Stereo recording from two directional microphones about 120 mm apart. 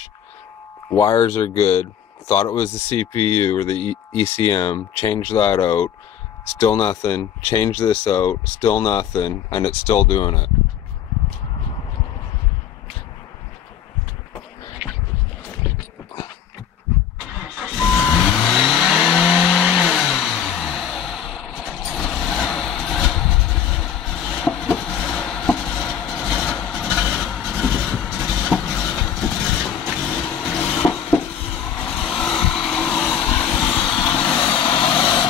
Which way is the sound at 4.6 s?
40° left (ahead or behind).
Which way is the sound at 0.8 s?
25° left (ahead or behind).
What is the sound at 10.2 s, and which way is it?
Speech, 40° left (ahead or behind).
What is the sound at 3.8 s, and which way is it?
Speech, 55° left (ahead or behind).